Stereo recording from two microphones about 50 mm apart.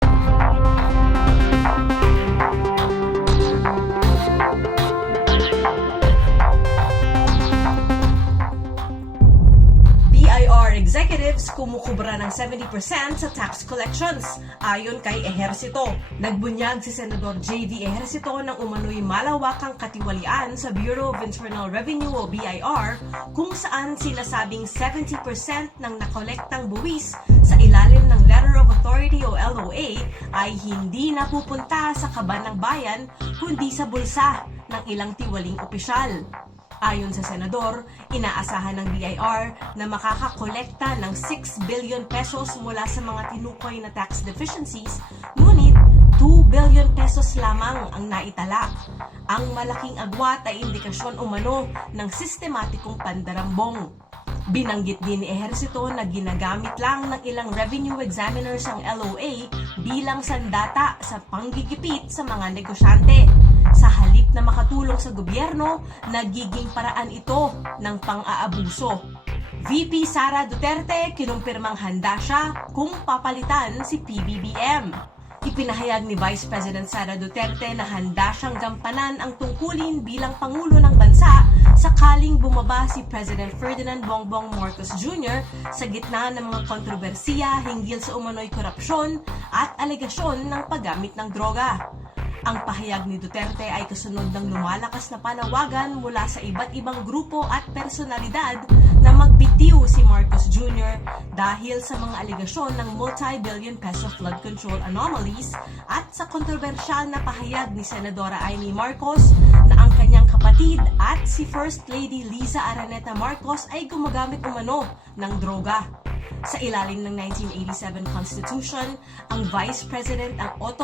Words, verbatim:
Executives kumukubra ng seventy percent sa tax collections. Ayon kay Ejercito, nagbunyag si Senador J D Ejercito ng umano'y malawakang katiwalian sa Bureau of Internal Revenue o B I R kung saan sinasabing seventy percent ng nakolektang buwis sa ilalim ng Letter of Authority o L O A ay hindi napupunta sa kaban ng bayan kundi sa bulsa ng ilang tiwaling opisyal. Ayon sa Senador, inaasahan ng B I R na makakakolekta ng six billion pesos mula sa mga tinukoy na tax deficiencies, ngunit two billion pesos lamang ang naitala. Ang malaking agwat ay indikasyon umano ng sistematikong pandarambong. Binanggit din ni Ejercito na ginagamit lang ng ilang revenue examiners ang L O A bilang sandata sa panggigipit sa mga negosyante. Sa halip na makatulong sa gobyerno, nagiging paraan ito ng pang-aabuso. V P Sara Duterte kinumpirmang handa siya kung papalitan si P B B M. Ipinahayag ni Vice President Sara Duterte na handa siyang gampanan ang tungkulin bilang Pangulo ng Bansa sakaling bumaba si President Ferdinand Bongbong Marcos Junior sa gitna ng mga kontrobersiya hinggil sa umano'y korupsyon at alegasyon ng paggamit ng droga. Ang pahayag ni Duterte ay kasunod ng lumalakas na panawagan mula sa iba't ibang grupo at personalidad na magbitiw si Marcos Junior dahil sa mga alegasyon ng multi-billion peso flood control anomalies at sa kontrobersyal na pahayag ni Senadora Amy Marcos na ang kanyang kapatid at si First Lady Liza Araneta Marcos ay gumagamit umano ng droga. Sa ilalim ng nineteen eighty-seven Constitution, ang Vice President ang auto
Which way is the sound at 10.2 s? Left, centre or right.
Centre.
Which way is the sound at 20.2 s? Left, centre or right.
Centre.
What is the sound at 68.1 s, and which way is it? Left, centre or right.
A woman's voice, centre.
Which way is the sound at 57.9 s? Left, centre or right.
Centre.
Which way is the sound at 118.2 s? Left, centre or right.
Centre.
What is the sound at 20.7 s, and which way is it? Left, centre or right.
A woman's voice, centre.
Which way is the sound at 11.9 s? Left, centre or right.
Centre.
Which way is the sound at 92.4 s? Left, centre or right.
Centre.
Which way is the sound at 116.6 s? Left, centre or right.
Centre.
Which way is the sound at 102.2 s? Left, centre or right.
Centre.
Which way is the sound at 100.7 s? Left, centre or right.
Centre.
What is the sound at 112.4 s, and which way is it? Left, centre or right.
Speech, centre.